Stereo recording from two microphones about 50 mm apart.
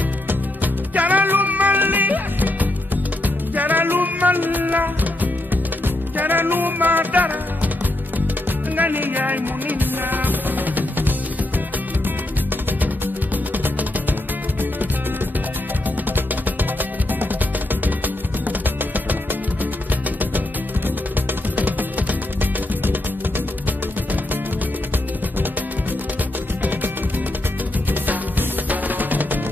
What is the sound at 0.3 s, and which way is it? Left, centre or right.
Music, right.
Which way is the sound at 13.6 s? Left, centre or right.
Right.